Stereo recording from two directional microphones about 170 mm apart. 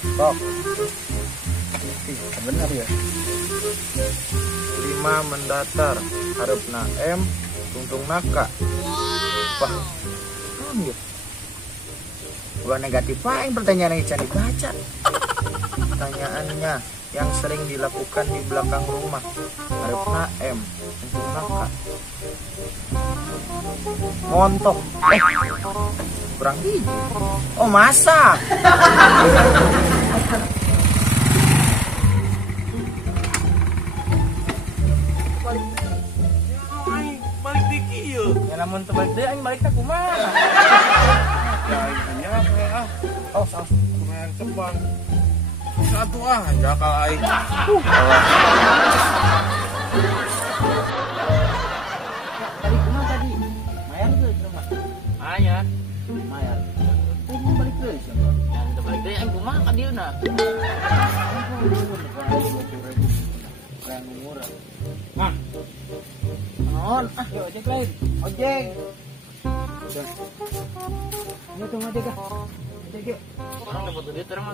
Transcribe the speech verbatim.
Tok. Benar ya. Lima mendatar, harapna M, tungtung naka. Wah, lanjut. Gua negatif aing pertanyaan yang can dibaca. Pertanyaannya, yang sering dilakukan di belakang rumah, harapna M, tungtung naka. Montok. Eh, kurang hiji. Oh, masak. Balik dikit ya. Ya namun terbalik deh, aing balik tak kumaha. Ya ini apa ah? Oh, saus kumaha cepat. Satu ah, jakal aing. Uh, tadi kumaha tadi? Mayar tuh rumah. Mayar. Mayar. Ini balik deh sama. Ya terbalik deh, aing kumaha ka dieu na. Nah, non, ah, yuk ojek lain, ojek. Udah, ini tuh ojek ah, ojek yuk. Orang dapat duit terang.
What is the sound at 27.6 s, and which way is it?
Speech, centre (ahead or behind).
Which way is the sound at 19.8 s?
5° right (ahead or behind).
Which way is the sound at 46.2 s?
20° left (ahead or behind).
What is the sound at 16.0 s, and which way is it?
Speech, centre (ahead or behind).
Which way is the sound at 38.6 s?
15° right (ahead or behind).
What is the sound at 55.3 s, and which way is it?
Music, centre (ahead or behind).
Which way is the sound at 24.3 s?
Centre (ahead or behind).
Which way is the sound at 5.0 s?
5° right (ahead or behind).